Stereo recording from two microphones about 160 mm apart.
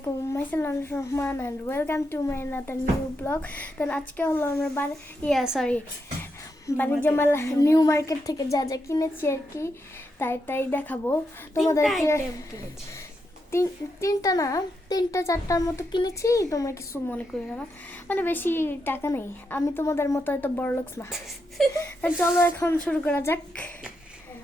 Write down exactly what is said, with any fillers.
Myself Rahman and welcome to my another new blog. Then আজকে হলো আমরা বানি ইয়া সরি বাণিজ্য মেলা নিউ মার্কেট থেকে যা যা কিনেছি আর কি তাই তাই দেখাবো তোমাদেরকে। তিন তিনটা না তিনটা চারটার মতো কিনেছি, তোমরা কিছু মনে করি না, মানে বেশি টাকা নেই, আমি তোমাদের মতো এত বড় লোক না। চলো এখন শুরু করা যাক।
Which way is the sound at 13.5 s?
20° left (ahead or behind).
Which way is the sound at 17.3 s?
5° left (ahead or behind).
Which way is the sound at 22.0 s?
15° left (ahead or behind).